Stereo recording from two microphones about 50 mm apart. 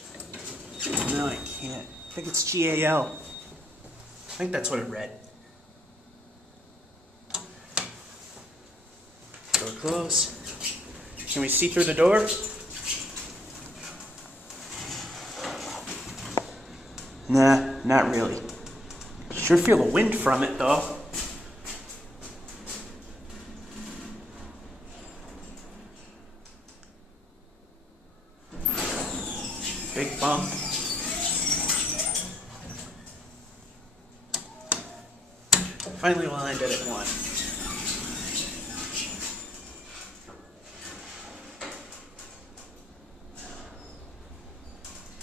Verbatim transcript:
No, I can't. I think it's G A L. I think that's what it read. Door closed. Can we see through the door? Nah, not really. Sure feel the wind from it though. Big bump. Finally we'll end it at one.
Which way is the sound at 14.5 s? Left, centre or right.
Centre.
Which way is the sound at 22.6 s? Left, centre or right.
Right.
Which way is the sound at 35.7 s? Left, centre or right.
Centre.